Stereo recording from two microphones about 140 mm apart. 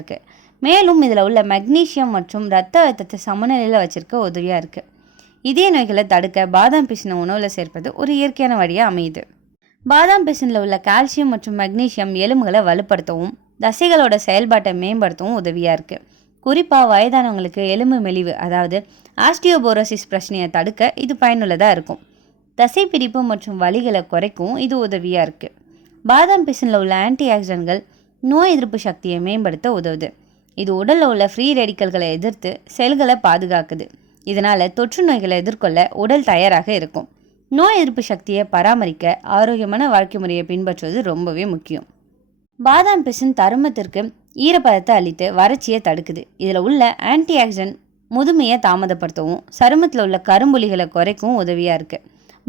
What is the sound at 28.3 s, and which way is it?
Speech, 50° right (ahead or behind).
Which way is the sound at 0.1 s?
70° right (ahead or behind).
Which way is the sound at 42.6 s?
45° right (ahead or behind).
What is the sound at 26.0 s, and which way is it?
Speech, 50° right (ahead or behind).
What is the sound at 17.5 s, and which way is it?
Speech, 50° right (ahead or behind).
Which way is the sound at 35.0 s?
55° right (ahead or behind).